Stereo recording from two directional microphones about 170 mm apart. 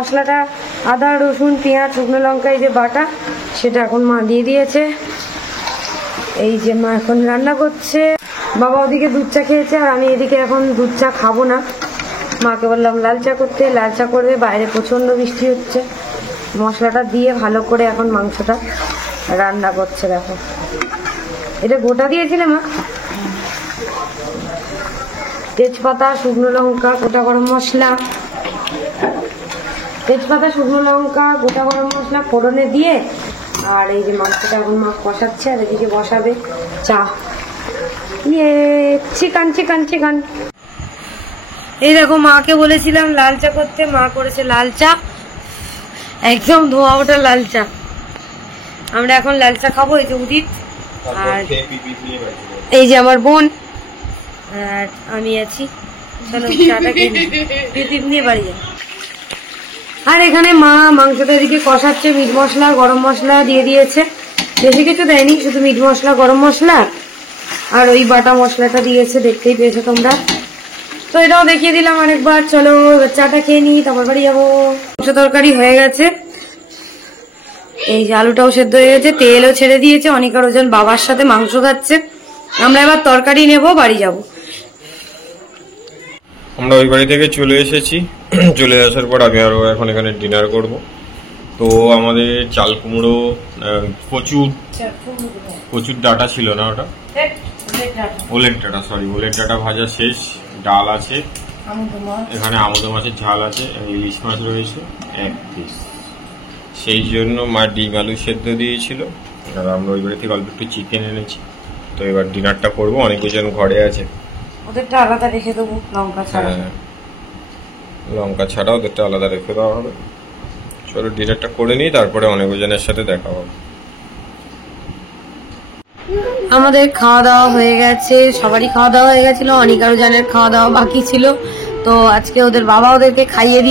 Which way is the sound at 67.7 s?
15° right (ahead or behind).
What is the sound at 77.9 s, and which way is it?
A man's voice, 5° right (ahead or behind).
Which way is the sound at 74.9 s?
5° right (ahead or behind).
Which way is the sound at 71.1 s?
5° right (ahead or behind).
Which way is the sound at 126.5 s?
25° right (ahead or behind).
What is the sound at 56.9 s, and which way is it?
Speech, 70° left (ahead or behind).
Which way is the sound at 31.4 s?
20° right (ahead or behind).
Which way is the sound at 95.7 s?
15° right (ahead or behind).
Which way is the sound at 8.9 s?
15° right (ahead or behind).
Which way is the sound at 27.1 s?
35° right (ahead or behind).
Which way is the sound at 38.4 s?
10° right (ahead or behind).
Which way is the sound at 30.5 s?
35° right (ahead or behind).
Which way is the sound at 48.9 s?
5° right (ahead or behind).